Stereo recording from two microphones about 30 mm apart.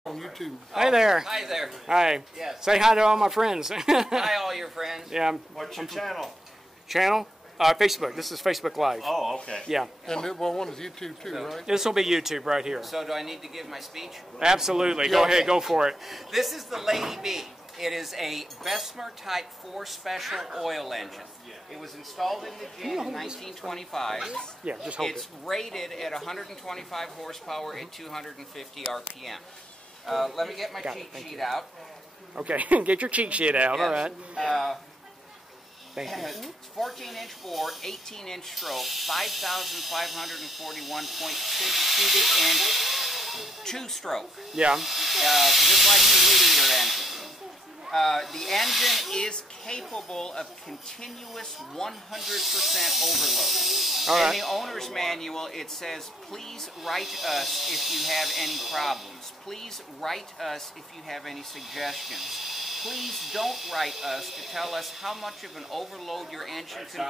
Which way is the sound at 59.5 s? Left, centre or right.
Centre.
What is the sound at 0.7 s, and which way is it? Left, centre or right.
Speech, centre.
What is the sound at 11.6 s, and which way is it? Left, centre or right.
Speech, centre.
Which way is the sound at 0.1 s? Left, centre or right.
Centre.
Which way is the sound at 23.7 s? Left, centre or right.
Centre.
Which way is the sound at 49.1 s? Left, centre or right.
Left.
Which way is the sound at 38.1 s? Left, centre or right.
Centre.